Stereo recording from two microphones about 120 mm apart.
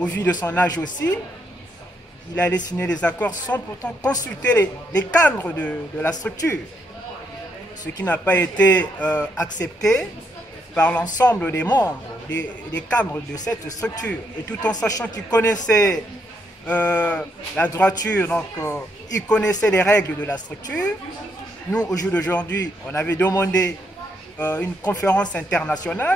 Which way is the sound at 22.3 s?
15° left (ahead or behind).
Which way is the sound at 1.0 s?
25° left (ahead or behind).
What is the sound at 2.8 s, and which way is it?
Speech, 10° left (ahead or behind).